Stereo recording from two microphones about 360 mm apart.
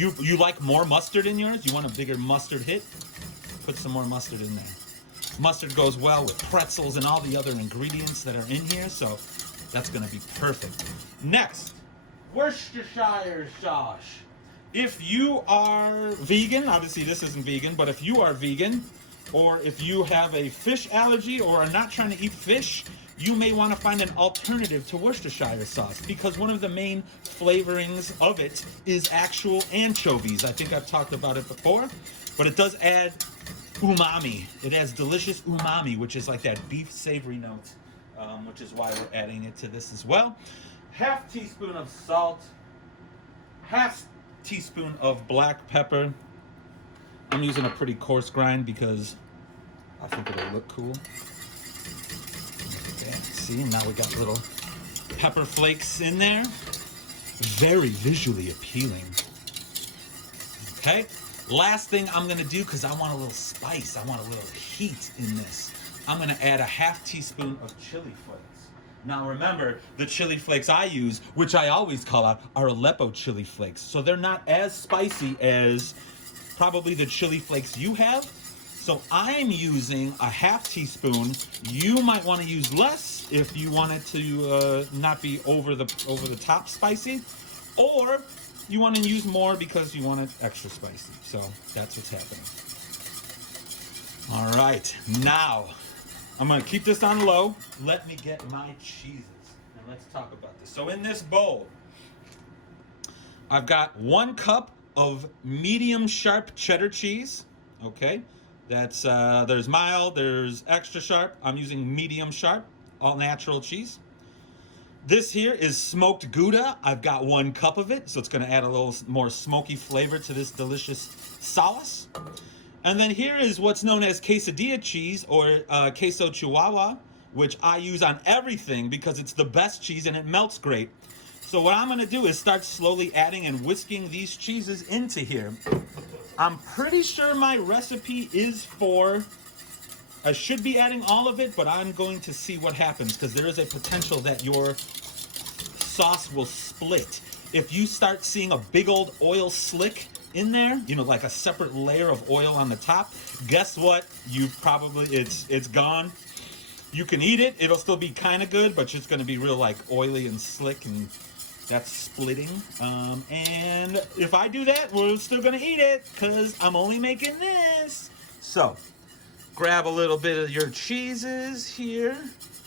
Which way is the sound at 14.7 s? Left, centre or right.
Left.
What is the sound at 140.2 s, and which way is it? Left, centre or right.
Speech, left.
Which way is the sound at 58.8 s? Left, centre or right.
Centre.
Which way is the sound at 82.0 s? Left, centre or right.
Centre.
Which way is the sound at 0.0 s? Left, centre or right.
Centre.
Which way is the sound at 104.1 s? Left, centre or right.
Centre.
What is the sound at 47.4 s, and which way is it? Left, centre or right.
Speech, centre.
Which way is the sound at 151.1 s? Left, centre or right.
Centre.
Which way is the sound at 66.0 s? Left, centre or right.
Centre.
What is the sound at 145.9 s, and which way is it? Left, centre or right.
Speech, centre.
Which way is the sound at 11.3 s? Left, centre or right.
Left.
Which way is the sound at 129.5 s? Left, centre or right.
Centre.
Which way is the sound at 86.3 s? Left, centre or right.
Centre.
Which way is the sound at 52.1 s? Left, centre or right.
Centre.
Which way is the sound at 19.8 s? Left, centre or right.
Centre.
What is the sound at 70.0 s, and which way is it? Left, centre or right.
Speech, left.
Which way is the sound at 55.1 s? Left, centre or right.
Centre.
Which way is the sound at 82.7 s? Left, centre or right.
Centre.